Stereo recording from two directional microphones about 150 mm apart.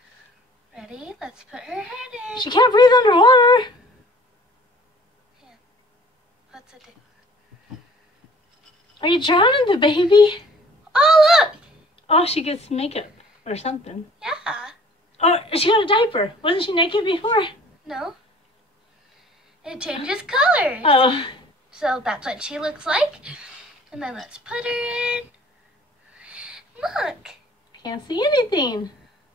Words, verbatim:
Ready? Let's put her head in. She can't breathe underwater. Yeah. What's it do? Are you drowning the baby? Oh, look! Oh, she gets makeup or something. Yeah. Oh, she got a diaper. Wasn't she naked before? No. It changes colors. Oh. So that's what she looks like. And then let's put her in. Look. I can't see anything.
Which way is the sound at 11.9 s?
40° left (ahead or behind).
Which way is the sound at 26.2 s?
10° right (ahead or behind).